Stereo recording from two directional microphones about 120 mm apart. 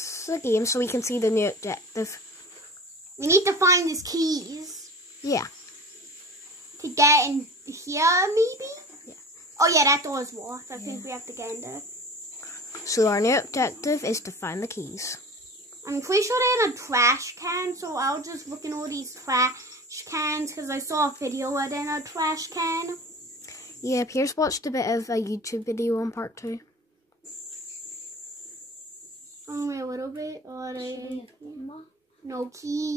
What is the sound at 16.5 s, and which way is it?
A child's voice, 25° right (ahead or behind).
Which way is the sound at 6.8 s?
25° right (ahead or behind).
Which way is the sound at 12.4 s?
25° left (ahead or behind).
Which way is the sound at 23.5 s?
25° left (ahead or behind).